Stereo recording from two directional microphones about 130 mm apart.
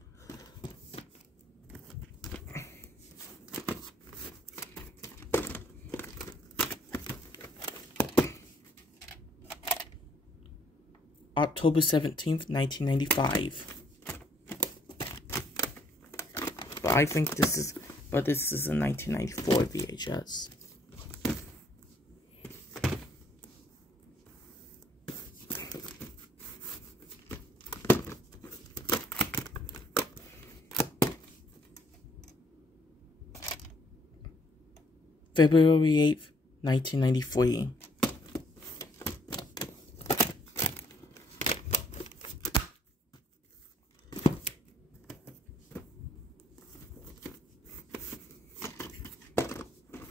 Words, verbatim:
October seventeenth, nineteen ninety-five. But I think this is, but this is a nineteen ninety-four V H S. February eighth, nineteen ninety-three.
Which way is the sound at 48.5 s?
15° left (ahead or behind).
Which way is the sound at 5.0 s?
15° left (ahead or behind).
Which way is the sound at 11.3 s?
40° left (ahead or behind).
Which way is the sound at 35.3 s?
40° left (ahead or behind).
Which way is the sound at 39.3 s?
30° left (ahead or behind).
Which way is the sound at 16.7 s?
25° left (ahead or behind).